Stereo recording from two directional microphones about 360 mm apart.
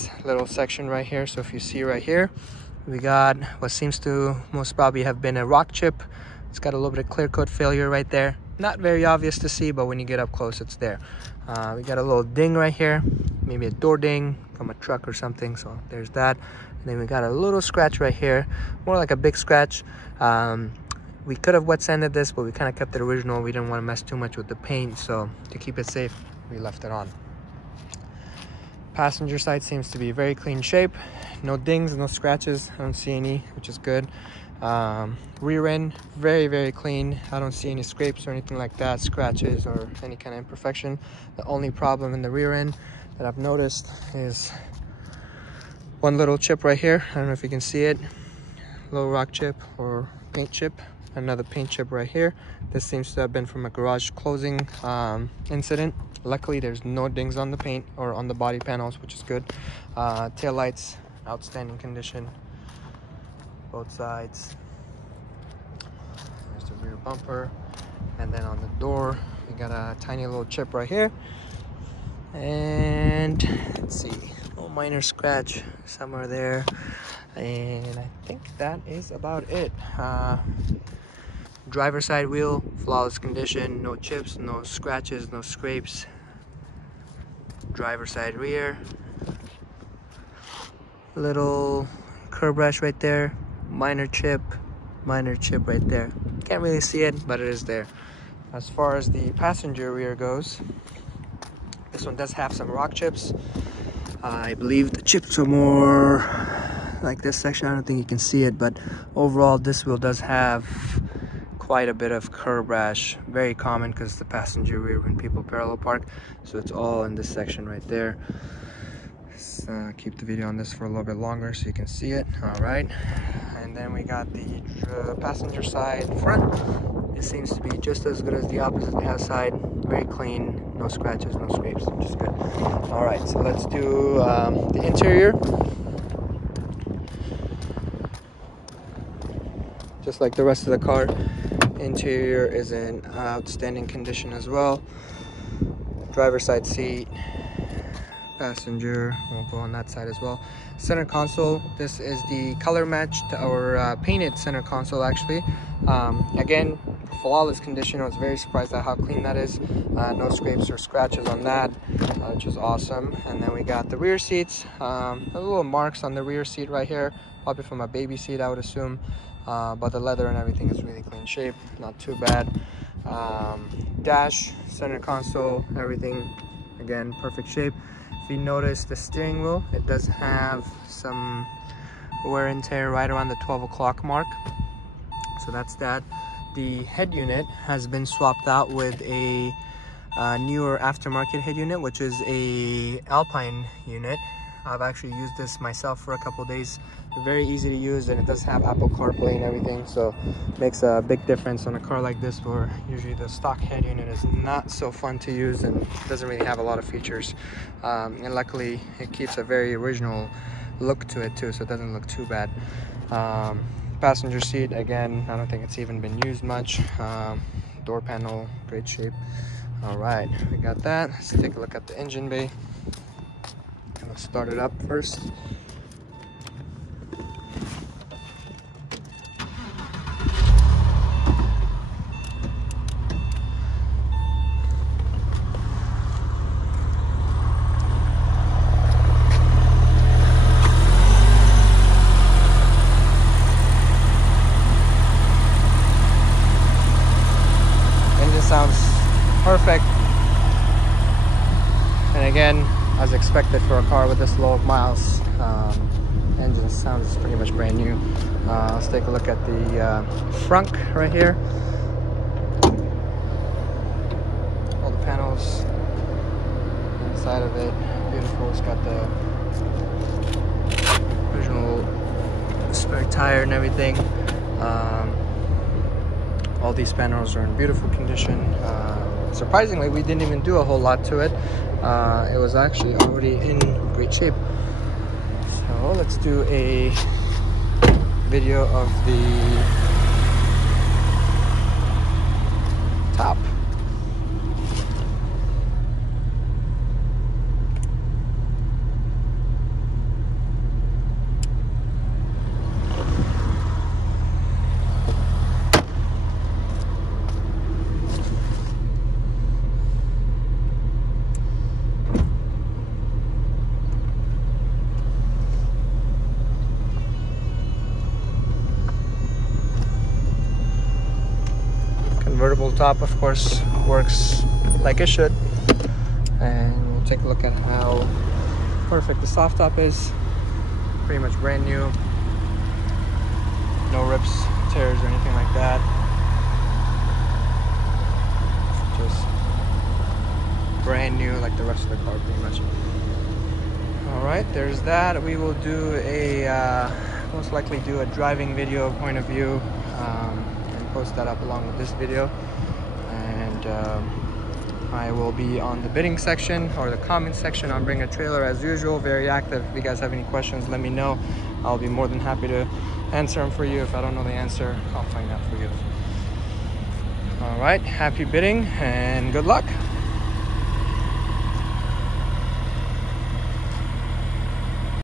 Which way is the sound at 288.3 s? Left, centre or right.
Centre.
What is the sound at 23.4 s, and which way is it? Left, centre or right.
Speech, centre.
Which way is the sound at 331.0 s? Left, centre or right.
Centre.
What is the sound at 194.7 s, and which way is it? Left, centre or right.
Speech, centre.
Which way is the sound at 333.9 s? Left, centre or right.
Centre.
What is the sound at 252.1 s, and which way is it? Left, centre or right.
Vehicle, centre.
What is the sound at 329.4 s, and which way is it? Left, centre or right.
Speech, centre.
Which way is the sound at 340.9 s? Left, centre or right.
Centre.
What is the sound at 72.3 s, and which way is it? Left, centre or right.
Speech, centre.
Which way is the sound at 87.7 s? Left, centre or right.
Centre.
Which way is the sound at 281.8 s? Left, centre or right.
Centre.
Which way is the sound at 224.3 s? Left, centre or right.
Centre.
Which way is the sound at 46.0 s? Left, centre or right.
Centre.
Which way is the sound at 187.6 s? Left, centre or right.
Centre.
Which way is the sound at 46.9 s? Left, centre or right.
Centre.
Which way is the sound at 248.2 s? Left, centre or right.
Centre.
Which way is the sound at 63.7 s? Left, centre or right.
Centre.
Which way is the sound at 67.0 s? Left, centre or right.
Centre.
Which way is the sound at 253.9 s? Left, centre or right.
Centre.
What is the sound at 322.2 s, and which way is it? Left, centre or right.
Speech, centre.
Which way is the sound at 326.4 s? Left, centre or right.
Centre.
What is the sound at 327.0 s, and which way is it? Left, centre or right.
Speech, centre.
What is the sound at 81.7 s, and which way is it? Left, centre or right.
Speech, centre.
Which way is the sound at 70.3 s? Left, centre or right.
Centre.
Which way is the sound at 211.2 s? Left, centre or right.
Centre.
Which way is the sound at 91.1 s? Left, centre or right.
Centre.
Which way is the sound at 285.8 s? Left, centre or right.
Centre.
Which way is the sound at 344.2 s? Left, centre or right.
Centre.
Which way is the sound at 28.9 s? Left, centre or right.
Centre.